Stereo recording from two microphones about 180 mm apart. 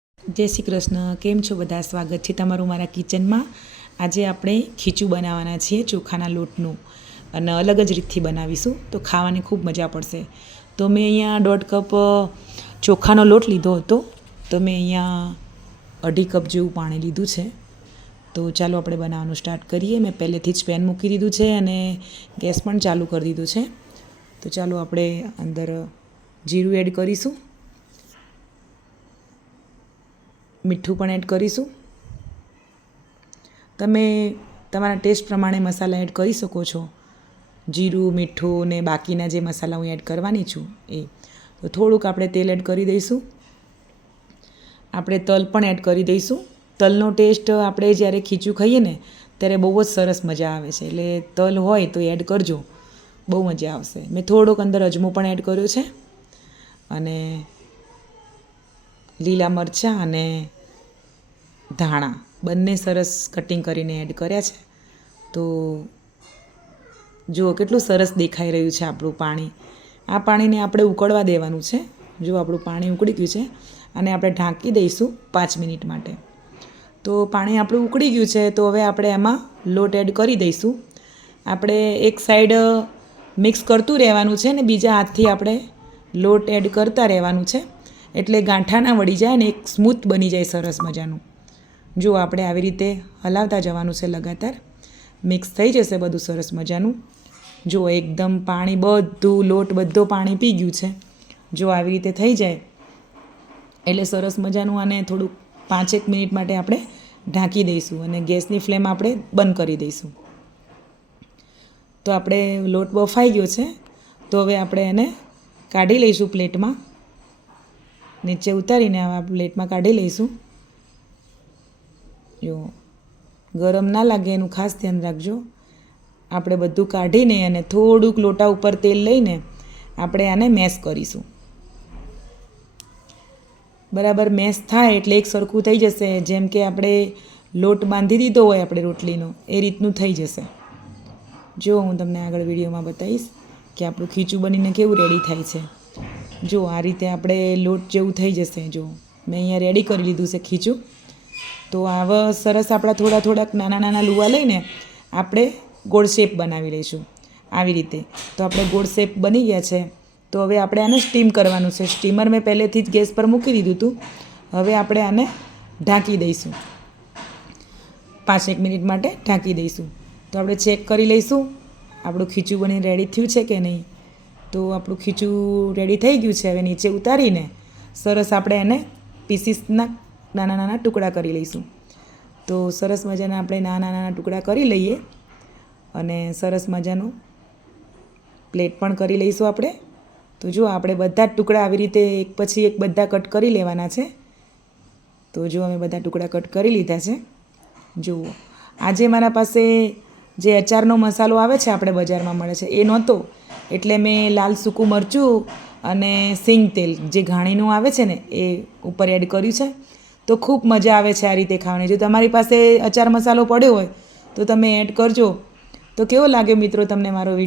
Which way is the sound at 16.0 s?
25° right (ahead or behind).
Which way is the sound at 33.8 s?
20° right (ahead or behind).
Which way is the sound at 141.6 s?
20° right (ahead or behind).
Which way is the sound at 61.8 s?
30° right (ahead or behind).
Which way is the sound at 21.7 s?
25° right (ahead or behind).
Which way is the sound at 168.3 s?
20° right (ahead or behind).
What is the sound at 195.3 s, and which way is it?
Speech, 15° right (ahead or behind).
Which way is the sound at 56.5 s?
30° right (ahead or behind).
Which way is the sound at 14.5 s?
40° right (ahead or behind).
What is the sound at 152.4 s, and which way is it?
Speech, 25° right (ahead or behind).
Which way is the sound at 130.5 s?
25° right (ahead or behind).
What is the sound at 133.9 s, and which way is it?
A woman's voice, 20° right (ahead or behind).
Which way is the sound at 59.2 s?
30° right (ahead or behind).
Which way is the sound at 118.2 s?
25° right (ahead or behind).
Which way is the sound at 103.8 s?
20° right (ahead or behind).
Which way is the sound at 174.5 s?
20° right (ahead or behind).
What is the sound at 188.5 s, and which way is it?
Speech, 15° right (ahead or behind).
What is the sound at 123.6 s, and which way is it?
Speech, 20° right (ahead or behind).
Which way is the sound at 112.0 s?
25° right (ahead or behind).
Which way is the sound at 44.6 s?
30° right (ahead or behind).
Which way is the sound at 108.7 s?
20° right (ahead or behind).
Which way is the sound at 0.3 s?
40° right (ahead or behind).